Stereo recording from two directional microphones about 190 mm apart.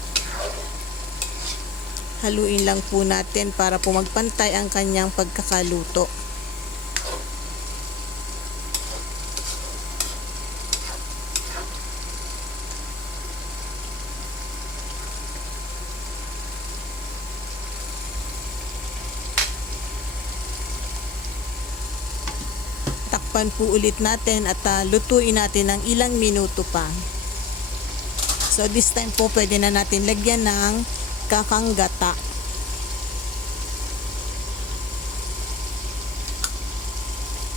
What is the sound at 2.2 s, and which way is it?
Speech, 45° left (ahead or behind).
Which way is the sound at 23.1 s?
50° left (ahead or behind).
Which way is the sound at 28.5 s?
45° left (ahead or behind).